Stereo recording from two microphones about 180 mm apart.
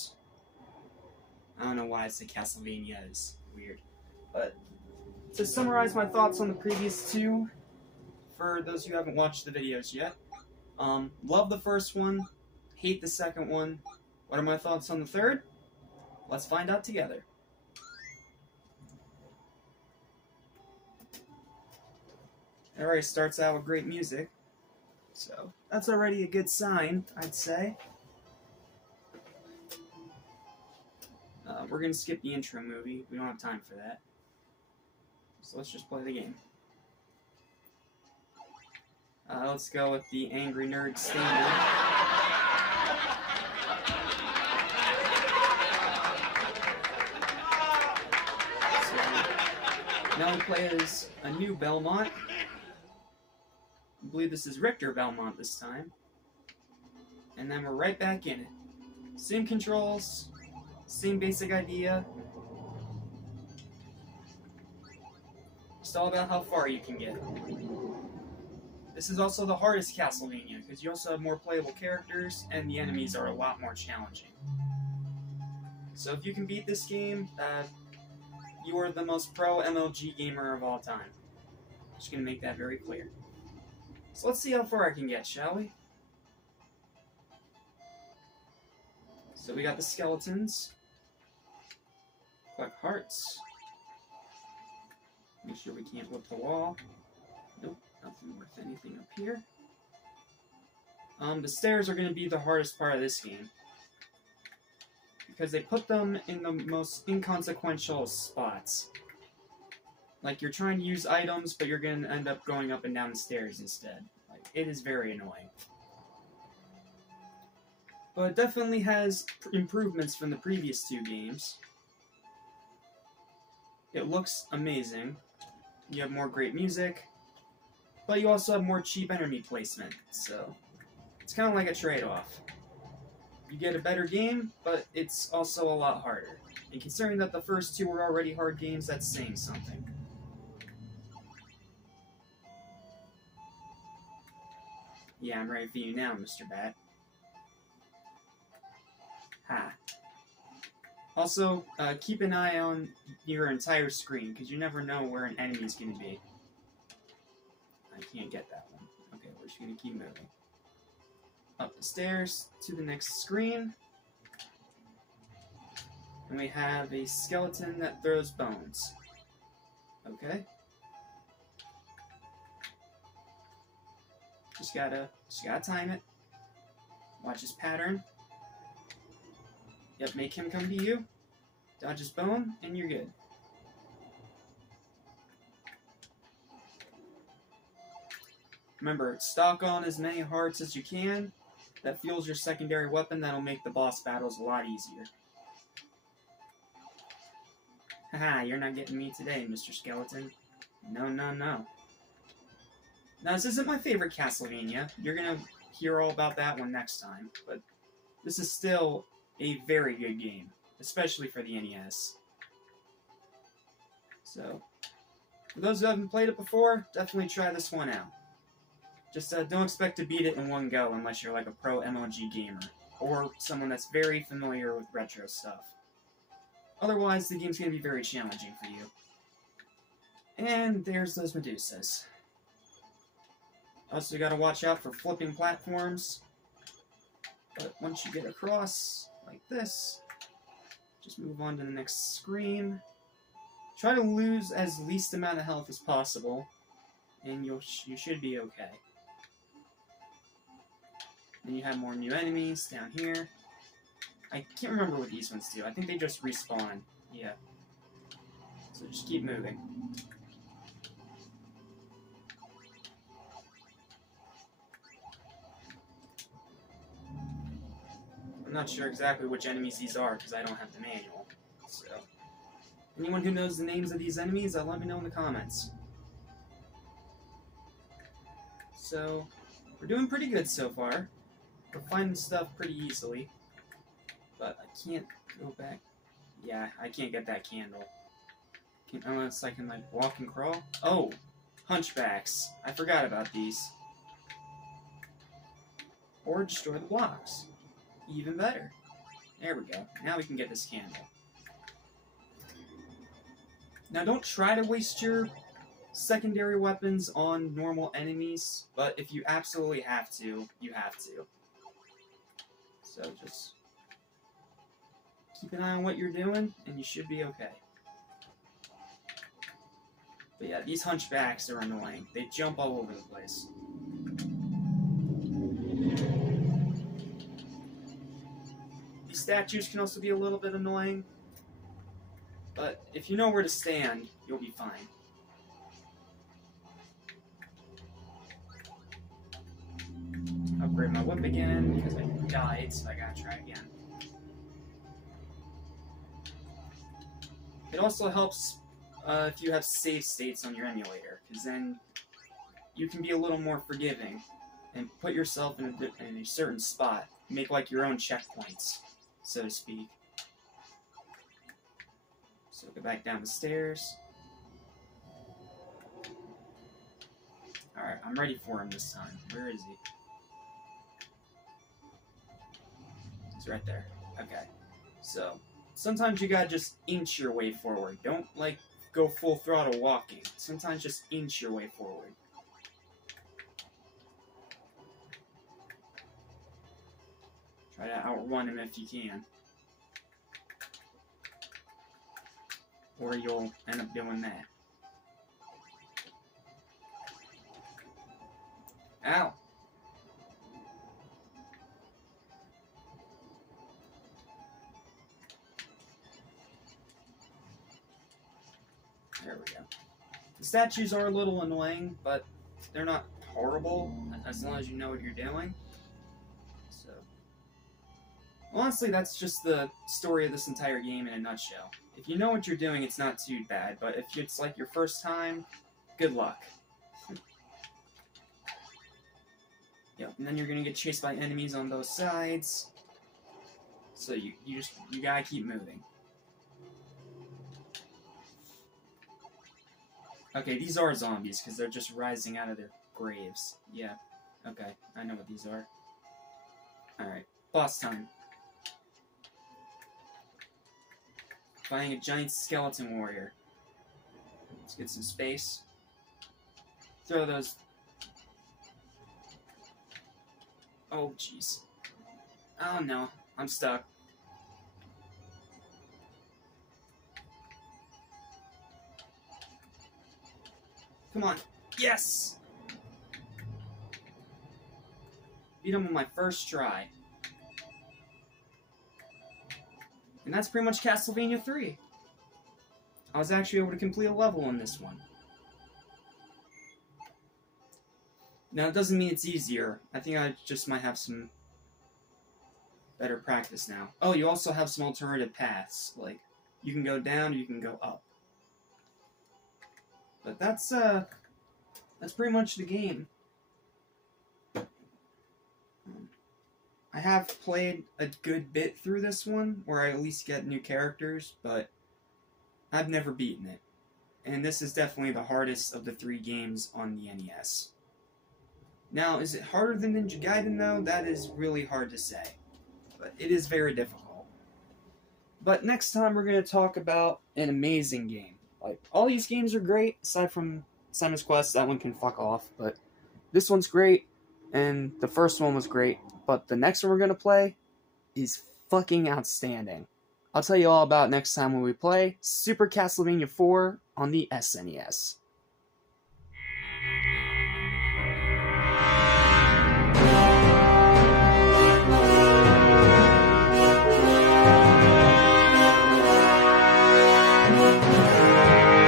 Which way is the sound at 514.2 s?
90° left.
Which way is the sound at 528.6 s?
25° left (ahead or behind).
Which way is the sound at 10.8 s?
90° left.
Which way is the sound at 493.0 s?
85° left.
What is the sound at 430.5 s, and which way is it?
Speech, 85° left.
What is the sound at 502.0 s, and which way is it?
Speech, 75° left (ahead or behind).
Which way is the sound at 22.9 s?
70° left (ahead or behind).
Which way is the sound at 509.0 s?
90° left.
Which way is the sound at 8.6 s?
85° left.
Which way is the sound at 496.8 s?
80° left.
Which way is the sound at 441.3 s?
85° left.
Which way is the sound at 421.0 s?
90° left.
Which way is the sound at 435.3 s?
90° left.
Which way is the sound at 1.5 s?
80° left.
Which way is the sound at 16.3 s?
85° left.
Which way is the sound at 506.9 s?
90° left.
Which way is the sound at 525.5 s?
90° left.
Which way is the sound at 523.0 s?
70° left (ahead or behind).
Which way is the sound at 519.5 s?
90° left.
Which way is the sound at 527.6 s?
15° left (ahead or behind).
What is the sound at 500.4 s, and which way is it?
Speech, 90° left.